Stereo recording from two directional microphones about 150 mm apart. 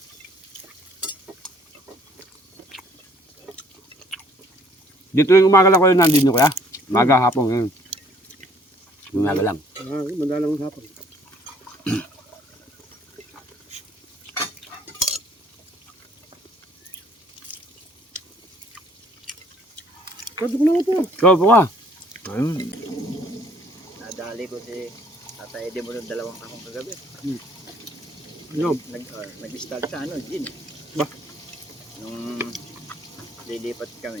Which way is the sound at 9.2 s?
15° left (ahead or behind).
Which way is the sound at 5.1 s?
20° left (ahead or behind).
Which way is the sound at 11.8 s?
10° left (ahead or behind).